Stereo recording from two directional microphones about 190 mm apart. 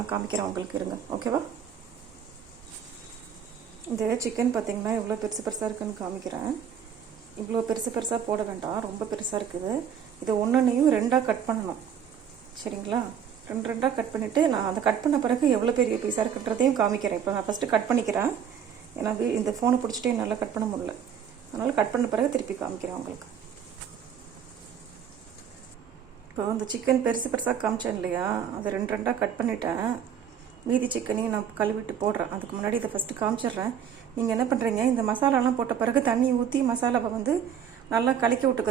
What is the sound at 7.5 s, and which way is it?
A woman's voice, 25° right (ahead or behind).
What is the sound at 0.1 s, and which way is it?
A woman's voice, 25° right (ahead or behind).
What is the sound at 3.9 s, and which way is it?
A woman's voice, 15° right (ahead or behind).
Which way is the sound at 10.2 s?
20° right (ahead or behind).